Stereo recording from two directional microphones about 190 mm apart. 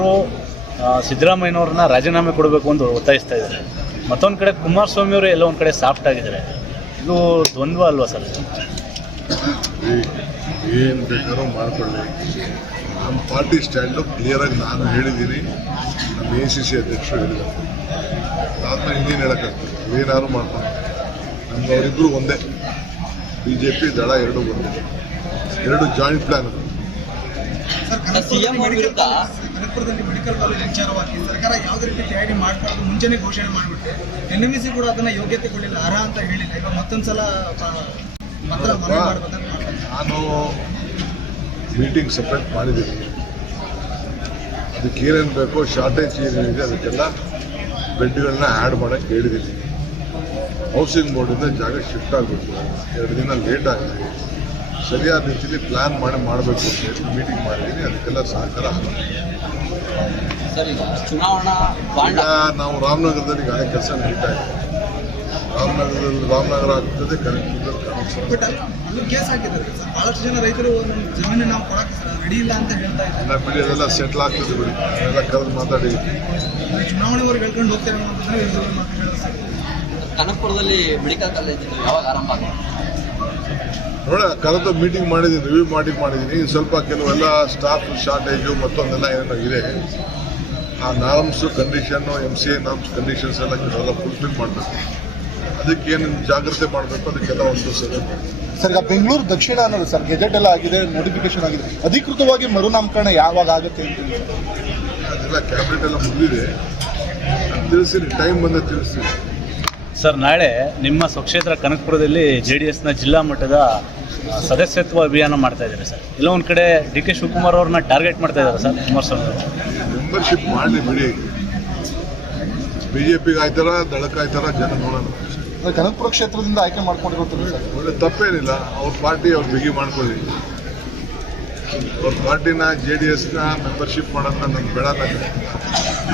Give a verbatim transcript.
ಸಿದ್ದರಾಮಯ್ಯನವ್ರನ್ನ ರಾಜೀನಾಮೆ ಕೊಡಬೇಕು ಅಂತ ಒತ್ತಾಯಿಸ್ತಾ ಇದ್ದಾರೆ. ಮತ್ತೊಂದು ಕಡೆ ಕುಮಾರಸ್ವಾಮಿ ಅವರು ಎಲ್ಲ ಒಂದು ಕಡೆ ಸಾಫ್ಟ್ ಆಗಿದ್ದಾರೆ. ಇದು ದ್ವಂದ್ವ ಅಲ್ವಾ ಸರ್? ಏನು ಬೇಕಾದ್ರೂ ಮಾಡ್ಕೊಳ್ಳಿ, ನಮ್ಮ ಪಾರ್ಟಿ ಸ್ಟ್ಯಾಂಡು ಕ್ಲಿಯರಾಗಿ ನಾನು ಹೇಳಿದ್ದೀನಿ, ನಮ್ಮ ಎ ಸಿ ಸಿ ಅಧ್ಯಕ್ಷರು ಹೇಳಿದ್ದಾರೆ. ಆದ್ಮೇಲೆ ಇನ್ನೇನು ಹೇಳೋಕ್ಕಾಗ್ತದೆ? ಏನಾದ್ರು ಮಾಡ್ಕೊಂಡು ನಮ್ಗೆ ಅವರಿಬ್ಬರು ಒಂದೇ, ಬಿ ಜೆ ಪಿ ದಳ ಎರಡು ಒಂದೇ, ಎರಡು ಜಾಯಿಂಟ್ ಪ್ಲಾನ್ ಅದು. ಸಿಎಂ ಅವರ ವಿರುದ್ಧ ಕನಕಪುರದಲ್ಲಿ ಮೆಡಿಕಲ್ ಕಾಲೇಜ್ ವಿಚಾರವಾಗಿ ಸರ್ಕಾರ ಯಾವುದೇ ರೀತಿ ತಯಾರಿ ಮಾಡ್ಕೊಳ್ಳೋದು ಮುಂಚೆನೇ ಘೋಷಣೆ ಮಾಡಿಬಿಟ್ಟೆ. ಎನ್ ಎಂ ಸಿ ಕೂಡ ಅದನ್ನ ಯೋಗ್ಯತೆ ಕೊಡಲಿಲ್ಲ, ಅರ್ಹ ಅಂತ ಹೇಳಿಲ್ಲ. ಈಗ ಮತ್ತೊಂದ್ಸಲ ನಾನು ಮೀಟಿಂಗ್ ಸಪ್ರೇಟ್ ಮಾಡಿದ್ದೀನಿ. ಅದಕ್ಕೆ ಏನೇನು ಬೇಕೋ, ಶಾರ್ಟೇಜ್ ಏನೇನಿದೆ ಅದಕ್ಕೆಲ್ಲ ಬೆಡ್ಗಳನ್ನ ಆ್ಯಡ್ ಮಾಡೋಕ್ಕೆ ಹೇಳಿದ್ದೀನಿ. ಹೌಸಿಂಗ್ ಬೋರ್ಡಿಂದ ಜಾಗ ಶಿಫ್ಟ್ ಆಗಬೇಕು, ಎರಡು ದಿನ ಲೇಟ್ ಆಗಿದೆ, ಸರಿಯಾದ ರೀತಿಯಲ್ಲಿ ಪ್ಲಾನ್ ಮಾಡಿ ಮಾಡಬೇಕು ಅಂತ ಹೇಳಿ ಮೀಟಿಂಗ್ ಮಾಡಿದ್ದೀನಿ. ಅದಕ್ಕೆಲ್ಲ ಸಹಕಾರ ಆಗುತ್ತೆ. ಈಗ ನಾವು ರಾಮನಗರದಲ್ಲಿ ಗಾಳಿ ಕೆಲಸ ನಡೀತಾ ಇದ್ದೀವಿ. ರಾಮನಗರದಲ್ಲಿ ರಾಮನಗರ ಆಗ್ತದೆ, ಬಹಳಷ್ಟು ಜನ ರೈತರು ಜಮೀನು ನಾವು ಕೊಡಕ್ಕೆ ರೆಡಿ ಇಲ್ಲ ಅಂತ ಹೇಳ್ತಾ ಇದ್ದಾರೆ. ಬಿಡಿ, ಅದೆಲ್ಲ ಸೆಟ್ಲ್ ಆಗ್ತದೆ ಬಿಡಿ, ಅದೆಲ್ಲ ಕರೆದು ಮಾತಾಡಿ ಚುನಾವಣೆವರೆಗೆ ಹೇಳ್ಕೊಂಡು ಹೋಗ್ತಾರೆ. ಕನಕಪುರದಲ್ಲಿ ಮೆಡಿಕಲ್ ಕಾಲೇಜ್ ಯಾವಾಗ ಆರಂಭ ಆಗುತ್ತೆ ನೋಡ, ಕರೆದು ಮೀಟಿಂಗ್ ಮಾಡಿದ್ದೀನಿ, ರಿವ್ಯೂ ಮಾಡಿ ಮಾಡಿದ್ದೀನಿ. ಸ್ವಲ್ಪ ಕೆಲವೆಲ್ಲ ಸ್ಟಾಫ್ ಶಾರ್ಟೇಜು ಮತ್ತೊಂದೆಲ್ಲ ಏನೋ ಇದೆ. ಆ ನಾರ್ಮ್ಸು condition, M C I norms conditions ಎಲ್ಲ ಕೆಲವೆಲ್ಲ ಫುಲ್ಫಿಲ್ ಮಾಡಬೇಕು. ಅದಕ್ಕೇನು ಜಾಗ್ರತೆ ಮಾಡಬೇಕು, ಅದಕ್ಕೆಲ್ಲ ಒಂದು ಸರಿ ಸರ್. ಈಗ ಬೆಂಗಳೂರು ದಕ್ಷಿಣ ಅನ್ನೋದು ಸರ್ ಗೆಜೆಟ್ ಎಲ್ಲ ಆಗಿದೆ, ನೋಟಿಫಿಕೇಶನ್ ಆಗಿದೆ. ಅಧಿಕೃತವಾಗಿ ಮರುನಾಮಕರಣ ಯಾವಾಗ ಆಗುತ್ತೆ ಅಂತ ಅದೆಲ್ಲ ಕ್ಯಾಬಿನೆಟ್ ಎಲ್ಲ ಮುಗಿದಿದೆ, ತಿಳಿಸ್ತೀನಿ, ಟೈಮ್ ಬಂದ ತಿಳಿಸ್ತೀನಿ ಸರ್. ನಾಳೆ ನಿಮ್ಮ ಸ್ವಕ್ಷೇತ್ರ ಕನಕಪುರದಲ್ಲಿ ಜೆ ಡಿ ಎಸ್ನ ಜಿಲ್ಲಾ ಮಟ್ಟದ ಸದಸ್ಯತ್ವ ಅಭಿಯಾನ ಮಾಡ್ತಾ ಇದ್ದಾರೆ ಸರ್. ಇಲ್ಲ ಒಂದು ಕಡೆ ಡಿ ಕೆ ಶಿವಕುಮಾರ್ ಅವ್ರನ್ನ ಟಾರ್ಗೆಟ್ ಮಾಡ್ತಾ ಇದ್ದಾರೆ ಸರ್ ಕುಮಾರಸ್ವಾಮಿ ಅವರು. ಮೆಂಬರ್ಶಿಪ್ ಮಾಡಲಿ ಬಿಡಿ, ಬಿ ಜೆ ಪಿಗೆ ಆಯ್ತಾರ ದಳಕ್ಕಾಯ್ತಾರ ಜನ ನೋಡೋಣ. ಕನಕಪುರ ಕ್ಷೇತ್ರದಿಂದ ಆಯ್ಕೆ ಮಾಡ್ಕೊಂಡಿರೋದು ಸರ್, ಒಳ್ಳೆ ತಪ್ಪೇನಿಲ್ಲ. ಅವ್ರ ಪಾರ್ಟಿ ಅವ್ರು ಬಿಗಿ ಮಾಡ್ಕೊಳ್ಳಿ. ಅವ್ರ ಪಾರ್ಟಿನ ಜೆ ಡಿ ಎಸ್ನ ಮೆಂಬರ್ಶಿಪ್ ಮಾಡೋದನ್ನ ನಮ್ಗೆ ಬೇಡ.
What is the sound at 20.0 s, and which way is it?
A man's voice, 5° left (ahead or behind).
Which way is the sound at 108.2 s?
10° left (ahead or behind).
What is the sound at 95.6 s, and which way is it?
A man's voice, 5° left (ahead or behind).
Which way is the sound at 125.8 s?
15° left (ahead or behind).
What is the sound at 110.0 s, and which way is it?
A man's voice, 5° right (ahead or behind).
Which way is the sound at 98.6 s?
15° left (ahead or behind).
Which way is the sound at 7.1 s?
5° right (ahead or behind).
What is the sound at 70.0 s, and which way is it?
A man's voice, 40° left (ahead or behind).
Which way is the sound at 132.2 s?
5° left (ahead or behind).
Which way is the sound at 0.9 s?
Centre (ahead or behind).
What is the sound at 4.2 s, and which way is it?
A man's voice, centre (ahead or behind).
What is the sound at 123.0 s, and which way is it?
A man's voice, 5° left (ahead or behind).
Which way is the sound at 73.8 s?
5° left (ahead or behind).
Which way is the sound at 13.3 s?
5° left (ahead or behind).